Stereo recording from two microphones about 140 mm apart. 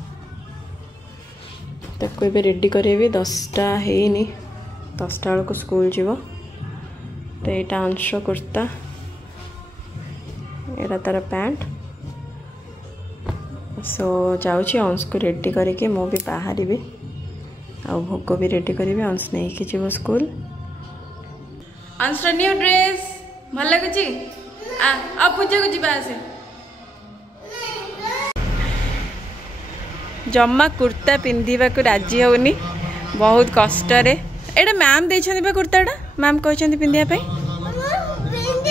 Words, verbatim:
ताको एबे रेडी करेबी दसटा हेनी दसटा बेलू स्कूल जीव तो यहाँ अंश कुर्ता एरा तार पैंट सो जाऊँगी अंश को रेडी करके मु भी बाहर आ भोग भी रेडी करी अंश नहीं जीव स्कूल अंश न्यू ड्रेस भल लगुच आ पूजा को जीवा आसे जम्मा कुर्ता पिंधिबा को राजी होनी बहुत कष्ट रे एटा मैम देछन बा कुर्ताटा मैम कहछन पिंधिया पे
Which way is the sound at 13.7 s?
15° left (ahead or behind).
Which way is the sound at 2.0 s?
25° left (ahead or behind).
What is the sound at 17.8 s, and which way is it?
Speech, centre (ahead or behind).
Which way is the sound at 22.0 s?
15° left (ahead or behind).